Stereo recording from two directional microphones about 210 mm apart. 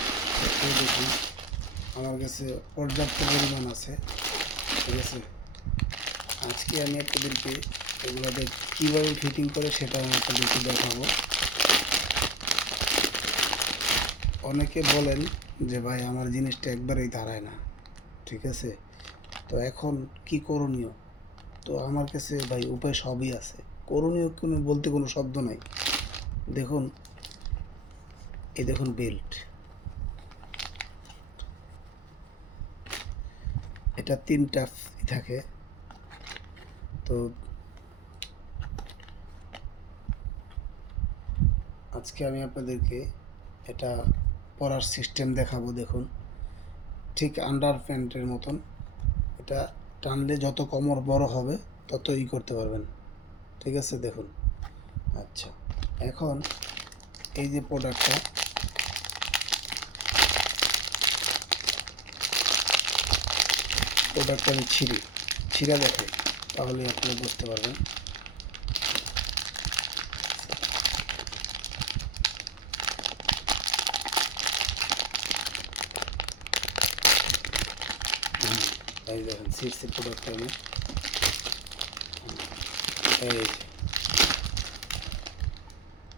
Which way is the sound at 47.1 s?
35° left (ahead or behind).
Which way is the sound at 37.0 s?
35° left (ahead or behind).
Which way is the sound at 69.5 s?
15° right (ahead or behind).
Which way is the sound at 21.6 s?
35° left (ahead or behind).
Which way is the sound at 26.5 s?
40° left (ahead or behind).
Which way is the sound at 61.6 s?
10° right (ahead or behind).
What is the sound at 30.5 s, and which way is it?
Crunch, 5° left (ahead or behind).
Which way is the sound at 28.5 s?
40° left (ahead or behind).